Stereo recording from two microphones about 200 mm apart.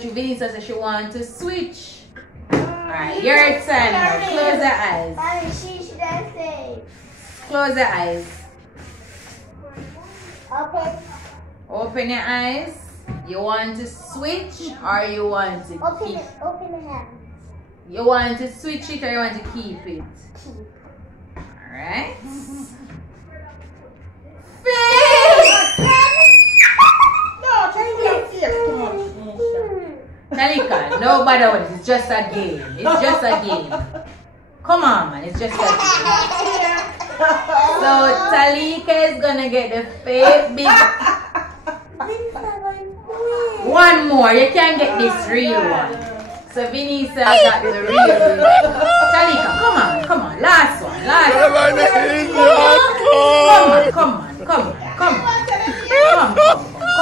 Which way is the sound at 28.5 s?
15° right (ahead or behind).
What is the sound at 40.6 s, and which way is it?
Speech, 35° right (ahead or behind).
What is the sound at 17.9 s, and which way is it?
Speech, centre (ahead or behind).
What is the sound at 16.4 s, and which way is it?
A woman's voice, 20° right (ahead or behind).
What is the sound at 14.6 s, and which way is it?
Speech, centre (ahead or behind).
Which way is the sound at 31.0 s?
Centre (ahead or behind).